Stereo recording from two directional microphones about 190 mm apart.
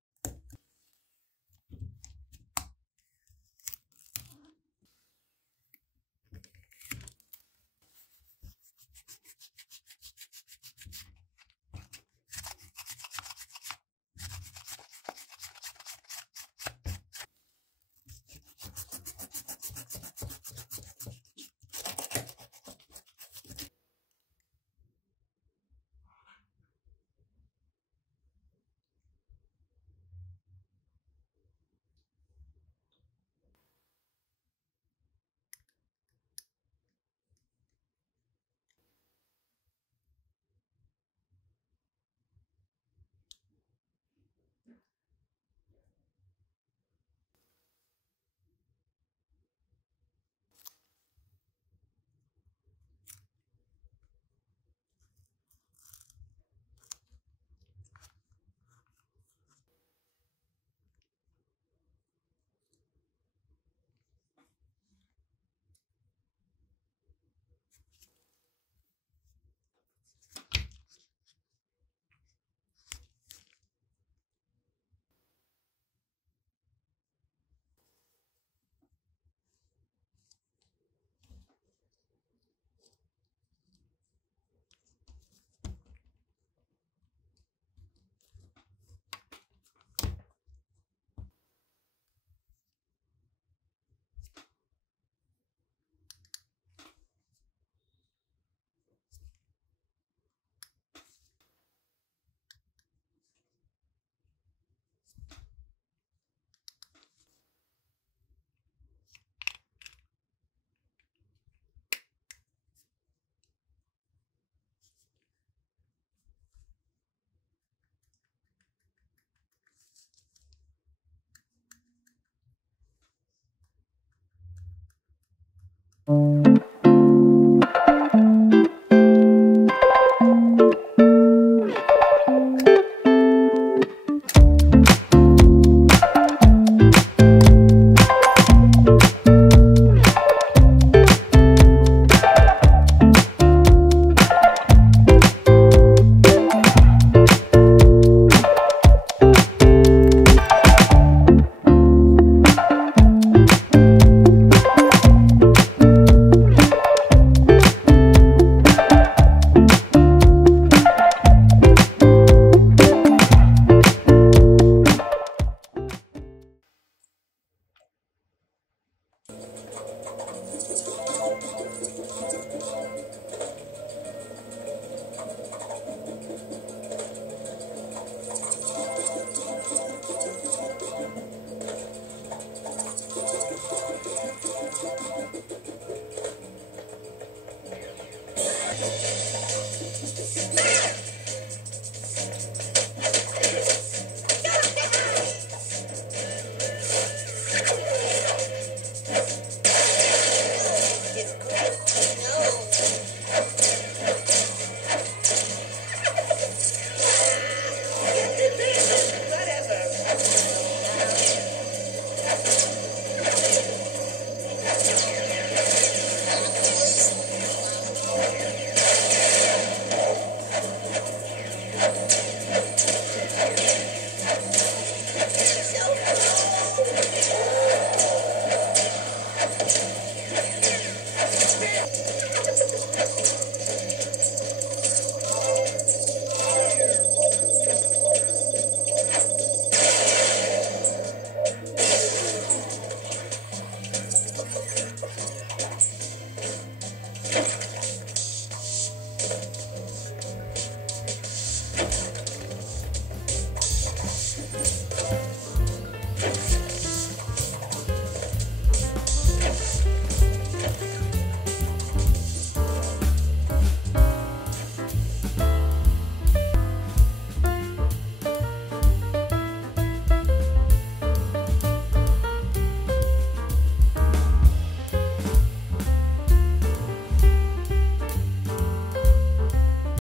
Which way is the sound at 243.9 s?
50° right (ahead or behind).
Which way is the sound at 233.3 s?
50° right (ahead or behind).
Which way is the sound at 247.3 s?
45° right (ahead or behind).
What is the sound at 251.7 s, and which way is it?
Music, 50° right (ahead or behind).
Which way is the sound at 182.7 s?
45° right (ahead or behind).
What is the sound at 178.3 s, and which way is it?
Music, 45° right (ahead or behind).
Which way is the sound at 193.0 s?
45° right (ahead or behind).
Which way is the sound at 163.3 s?
Centre (ahead or behind).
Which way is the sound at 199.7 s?
45° right (ahead or behind).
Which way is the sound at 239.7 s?
45° right (ahead or behind).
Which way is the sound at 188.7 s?
45° right (ahead or behind).